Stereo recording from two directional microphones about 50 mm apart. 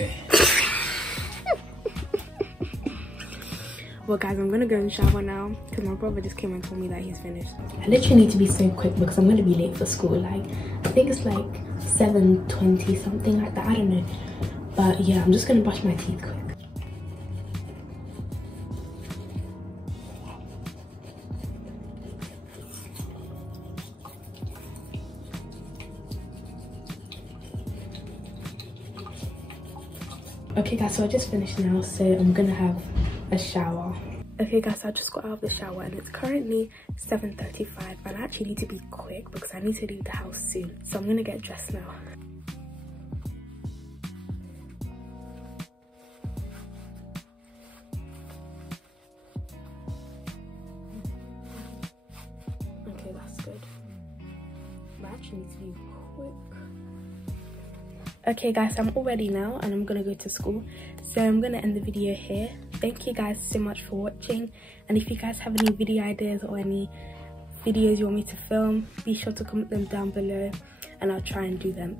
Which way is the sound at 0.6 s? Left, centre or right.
Left.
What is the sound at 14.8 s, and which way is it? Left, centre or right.
A woman's voice, centre.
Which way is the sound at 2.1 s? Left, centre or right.
Right.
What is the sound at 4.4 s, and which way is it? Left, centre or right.
Speech, right.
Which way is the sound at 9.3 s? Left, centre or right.
Centre.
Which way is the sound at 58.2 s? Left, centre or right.
Right.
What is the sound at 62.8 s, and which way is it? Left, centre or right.
Speech, right.